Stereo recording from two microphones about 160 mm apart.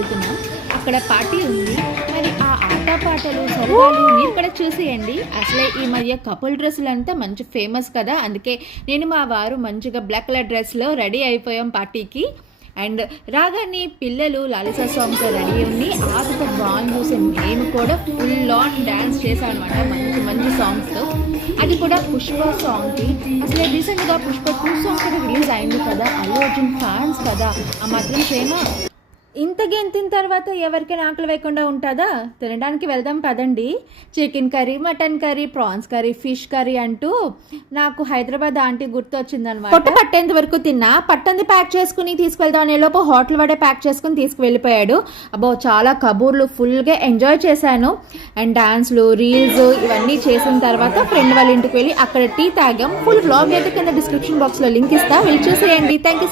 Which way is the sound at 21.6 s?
40° right (ahead or behind).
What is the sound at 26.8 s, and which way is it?
A woman's voice, 40° right (ahead or behind).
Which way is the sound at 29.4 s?
35° right (ahead or behind).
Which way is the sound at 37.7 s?
35° right (ahead or behind).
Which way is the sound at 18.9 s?
40° right (ahead or behind).